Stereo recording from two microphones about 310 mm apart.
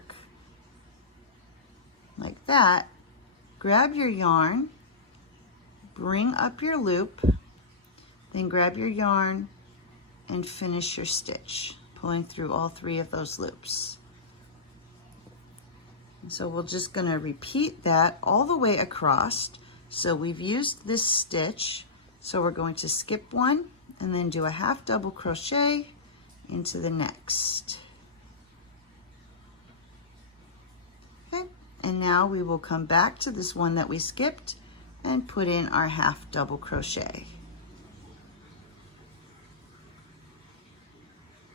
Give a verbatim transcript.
like that. Grab your yarn, bring up your loop, then grab your yarn and finish your stitch, pulling through all three of those loops. So we're just gonna repeat that all the way across. So we've used this stitch, so we're going to skip one and then do a half double crochet into the next. Okay, and now we will come back to this one that we skipped and put in our half double crochet.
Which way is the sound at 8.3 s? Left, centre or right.
Centre.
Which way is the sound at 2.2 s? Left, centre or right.
Centre.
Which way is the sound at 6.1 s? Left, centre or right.
Centre.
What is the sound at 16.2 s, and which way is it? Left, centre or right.
Speech, centre.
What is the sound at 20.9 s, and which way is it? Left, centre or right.
Speech, centre.